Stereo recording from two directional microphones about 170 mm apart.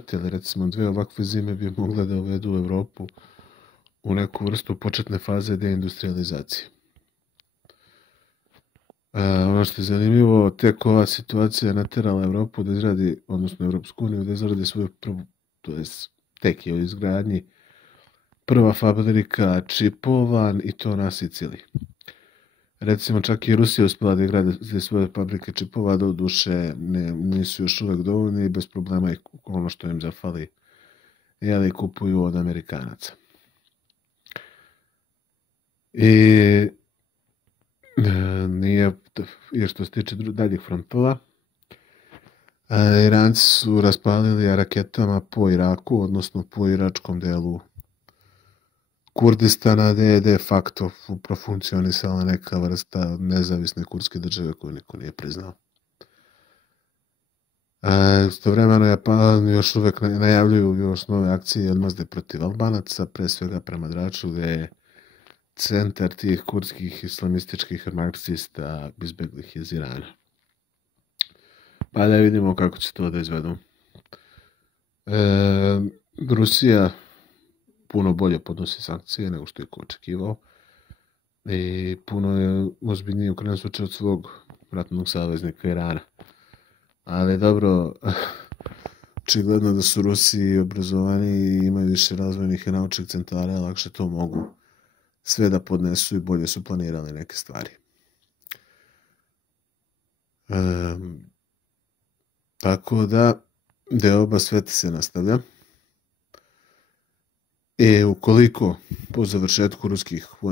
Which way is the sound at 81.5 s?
30° left (ahead or behind).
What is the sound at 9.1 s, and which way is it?
Speech, 35° left (ahead or behind).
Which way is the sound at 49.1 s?
30° left (ahead or behind).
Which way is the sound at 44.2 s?
35° left (ahead or behind).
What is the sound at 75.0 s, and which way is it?
Speech, 30° left (ahead or behind).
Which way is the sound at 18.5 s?
30° left (ahead or behind).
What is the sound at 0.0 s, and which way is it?
Speech, 35° left (ahead or behind).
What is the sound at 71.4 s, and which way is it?
Speech, 40° left (ahead or behind).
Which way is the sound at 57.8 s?
35° left (ahead or behind).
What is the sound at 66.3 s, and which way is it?
Speech, 35° left (ahead or behind).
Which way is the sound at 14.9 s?
30° left (ahead or behind).